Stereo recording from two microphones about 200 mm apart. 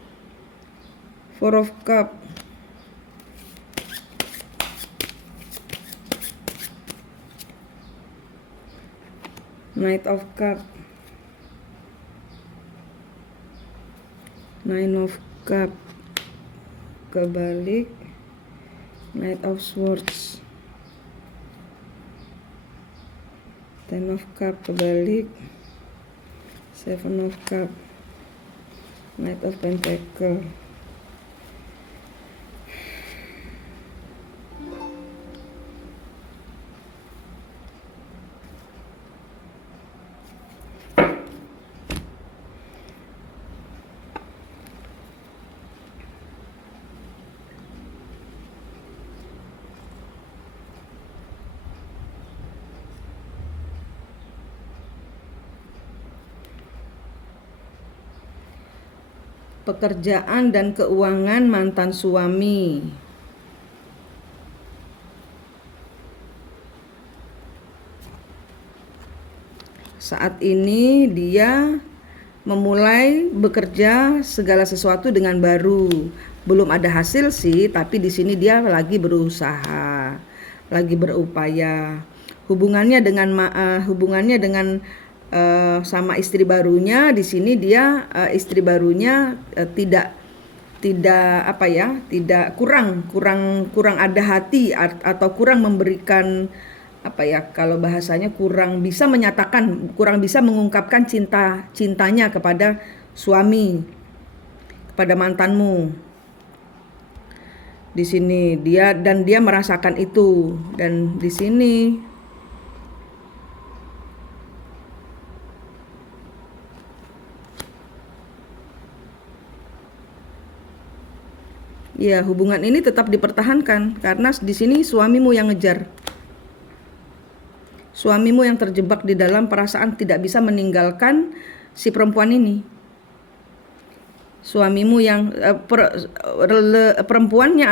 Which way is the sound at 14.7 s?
45° left (ahead or behind).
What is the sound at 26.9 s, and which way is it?
Speech, 55° left (ahead or behind).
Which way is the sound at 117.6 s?
15° left (ahead or behind).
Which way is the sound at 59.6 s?
50° left (ahead or behind).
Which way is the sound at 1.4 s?
50° left (ahead or behind).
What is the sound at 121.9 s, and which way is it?
Speech, 50° left (ahead or behind).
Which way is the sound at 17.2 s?
45° left (ahead or behind).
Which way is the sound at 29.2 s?
45° left (ahead or behind).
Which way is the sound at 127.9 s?
50° left (ahead or behind).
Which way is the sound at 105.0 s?
50° left (ahead or behind).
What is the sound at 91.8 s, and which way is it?
Speech, 50° left (ahead or behind).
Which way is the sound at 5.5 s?
45° left (ahead or behind).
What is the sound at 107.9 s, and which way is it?
Speech, 50° left (ahead or behind).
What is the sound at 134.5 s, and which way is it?
Speech, 45° left (ahead or behind).